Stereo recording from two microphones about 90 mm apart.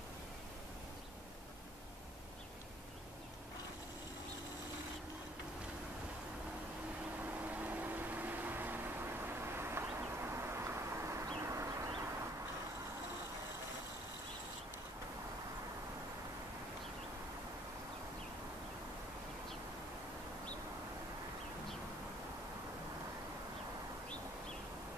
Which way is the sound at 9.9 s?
30° right (ahead or behind).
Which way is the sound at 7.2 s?
20° right (ahead or behind).